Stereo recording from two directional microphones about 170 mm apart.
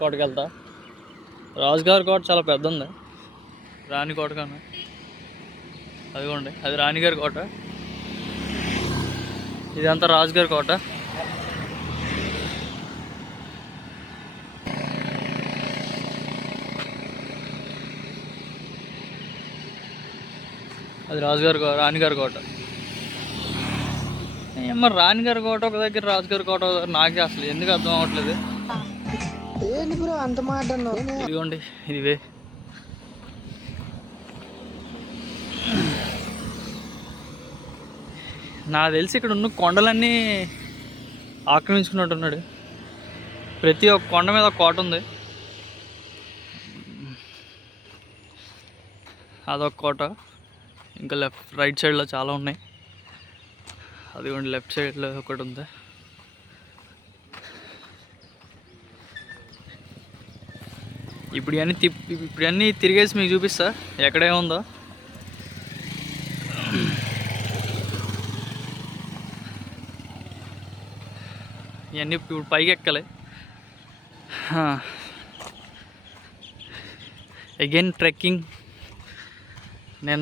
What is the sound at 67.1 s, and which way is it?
Vehicle, 50° left (ahead or behind).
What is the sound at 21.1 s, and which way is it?
Speech, 10° left (ahead or behind).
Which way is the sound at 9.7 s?
15° right (ahead or behind).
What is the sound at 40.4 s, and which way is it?
Vehicle, 45° left (ahead or behind).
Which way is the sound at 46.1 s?
55° right (ahead or behind).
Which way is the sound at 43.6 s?
30° right (ahead or behind).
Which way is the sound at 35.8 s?
50° left (ahead or behind).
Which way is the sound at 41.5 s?
30° right (ahead or behind).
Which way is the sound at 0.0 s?
50° right (ahead or behind).